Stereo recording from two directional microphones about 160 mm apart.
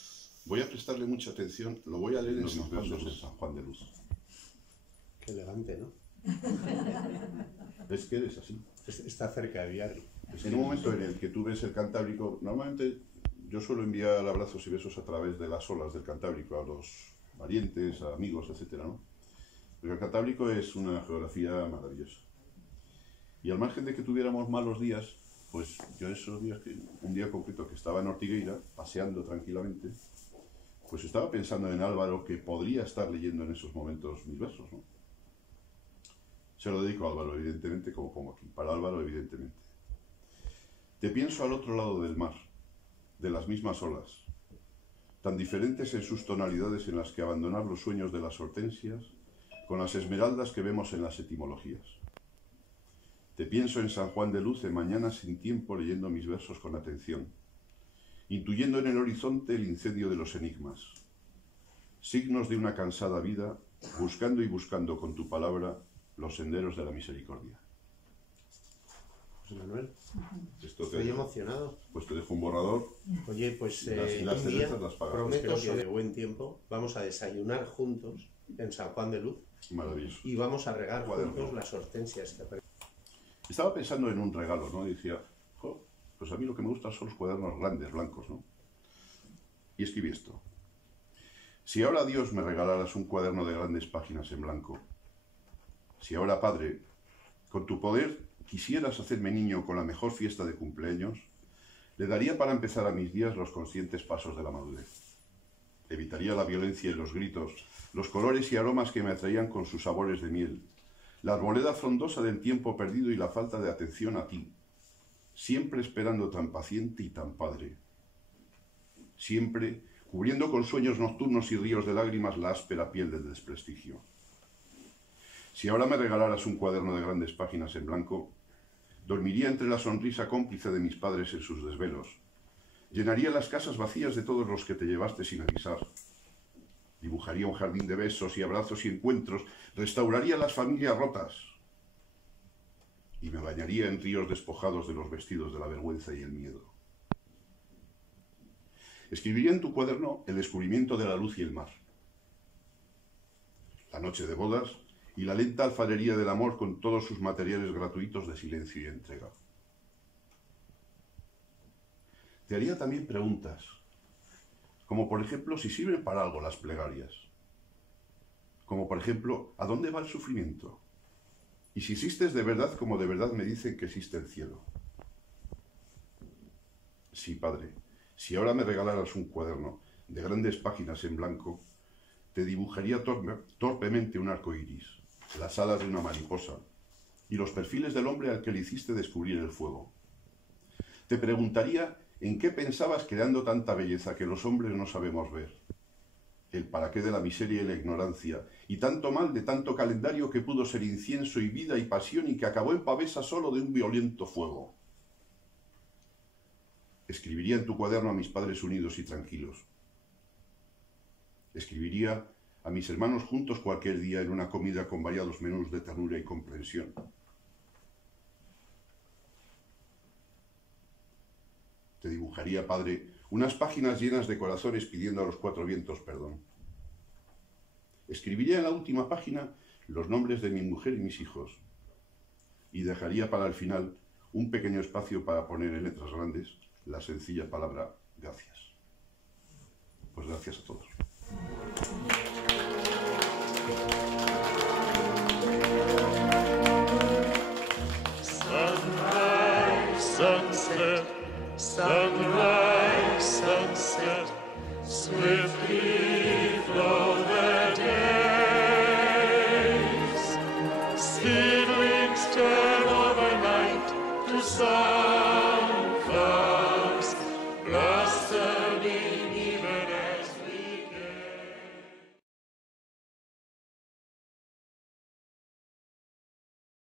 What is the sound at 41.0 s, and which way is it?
Speech, 15° left (ahead or behind).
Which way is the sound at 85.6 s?
15° left (ahead or behind).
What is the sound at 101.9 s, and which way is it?
Speech, 15° left (ahead or behind).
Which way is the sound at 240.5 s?
10° left (ahead or behind).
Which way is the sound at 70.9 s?
20° left (ahead or behind).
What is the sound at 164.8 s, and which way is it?
Speech, 10° left (ahead or behind).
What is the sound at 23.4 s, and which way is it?
Speech, 10° left (ahead or behind).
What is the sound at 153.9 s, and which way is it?
Speech, 15° left (ahead or behind).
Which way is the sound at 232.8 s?
10° left (ahead or behind).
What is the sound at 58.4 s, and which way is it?
Speech, 10° left (ahead or behind).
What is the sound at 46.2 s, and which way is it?
Speech, 10° left (ahead or behind).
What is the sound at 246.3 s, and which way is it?
Music, 5° right (ahead or behind).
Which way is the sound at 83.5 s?
15° left (ahead or behind).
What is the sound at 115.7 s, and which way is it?
A man's voice, 15° left (ahead or behind).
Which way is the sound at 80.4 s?
20° left (ahead or behind).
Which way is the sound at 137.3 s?
10° left (ahead or behind).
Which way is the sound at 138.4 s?
15° left (ahead or behind).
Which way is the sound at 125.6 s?
15° left (ahead or behind).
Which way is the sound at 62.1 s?
10° left (ahead or behind).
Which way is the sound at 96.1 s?
10° left (ahead or behind).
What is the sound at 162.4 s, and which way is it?
Speech, 15° left (ahead or behind).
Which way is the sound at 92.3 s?
15° left (ahead or behind).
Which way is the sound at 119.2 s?
15° left (ahead or behind).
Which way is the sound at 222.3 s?
15° left (ahead or behind).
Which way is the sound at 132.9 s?
15° left (ahead or behind).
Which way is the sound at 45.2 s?
15° left (ahead or behind).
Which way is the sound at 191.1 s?
15° left (ahead or behind).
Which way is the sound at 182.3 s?
15° left (ahead or behind).